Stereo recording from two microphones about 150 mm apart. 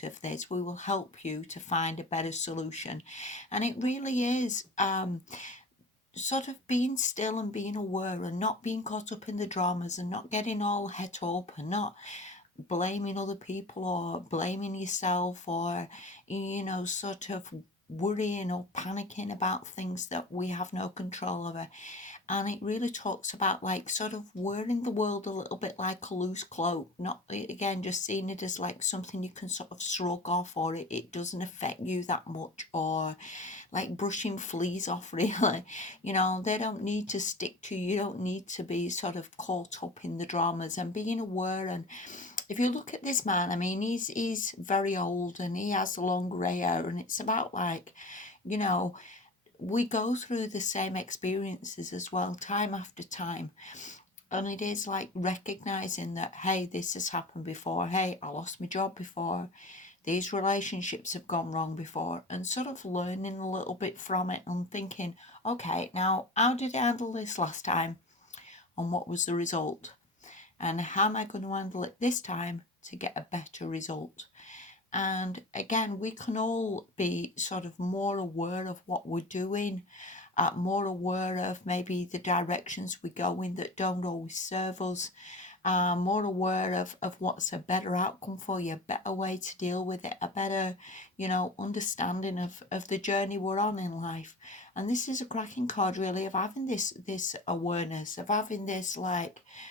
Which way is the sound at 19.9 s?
55° left (ahead or behind).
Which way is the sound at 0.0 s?
55° left (ahead or behind).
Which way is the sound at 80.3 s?
55° left (ahead or behind).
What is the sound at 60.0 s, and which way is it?
Speech, 55° left (ahead or behind).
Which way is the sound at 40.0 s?
55° left (ahead or behind).